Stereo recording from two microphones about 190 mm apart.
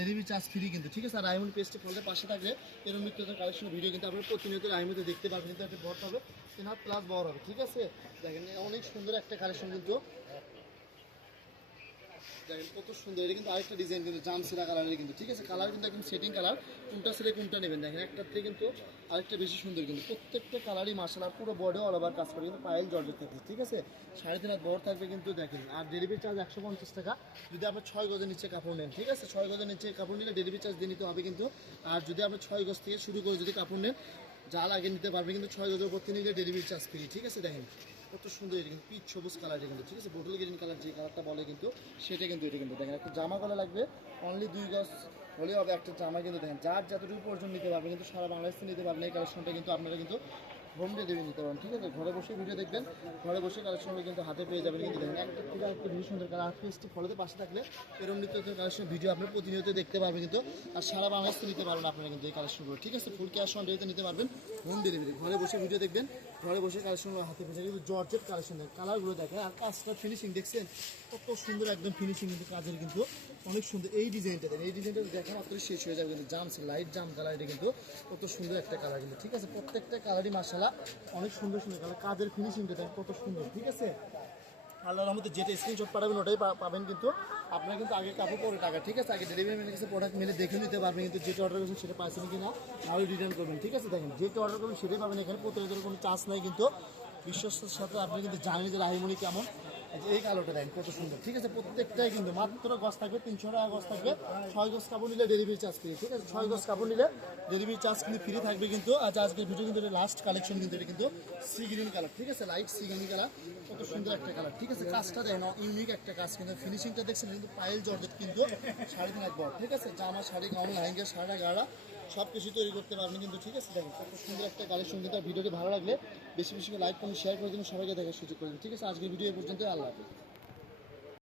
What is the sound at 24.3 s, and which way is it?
A man's voice, 55° right (ahead or behind).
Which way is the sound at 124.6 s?
40° right (ahead or behind).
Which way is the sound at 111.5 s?
40° right (ahead or behind).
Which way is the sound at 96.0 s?
30° right (ahead or behind).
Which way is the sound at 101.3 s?
50° right (ahead or behind).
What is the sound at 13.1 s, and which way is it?
Speech, 65° right (ahead or behind).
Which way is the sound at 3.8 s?
55° right (ahead or behind).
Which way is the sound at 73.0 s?
40° right (ahead or behind).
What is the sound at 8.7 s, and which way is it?
Speech, 55° right (ahead or behind).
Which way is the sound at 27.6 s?
45° right (ahead or behind).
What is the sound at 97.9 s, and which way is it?
Speech, 30° right (ahead or behind).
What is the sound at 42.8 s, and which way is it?
Speech, 25° right (ahead or behind).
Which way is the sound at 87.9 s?
40° right (ahead or behind).